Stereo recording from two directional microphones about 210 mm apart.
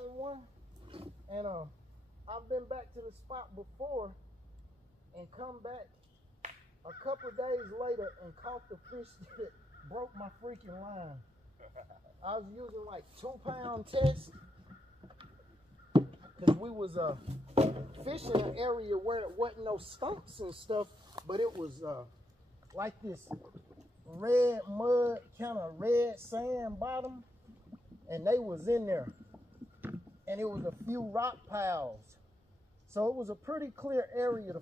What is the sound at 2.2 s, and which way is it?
A man's voice, 30° right (ahead or behind).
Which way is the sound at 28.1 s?
15° right (ahead or behind).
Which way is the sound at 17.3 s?
30° right (ahead or behind).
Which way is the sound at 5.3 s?
30° right (ahead or behind).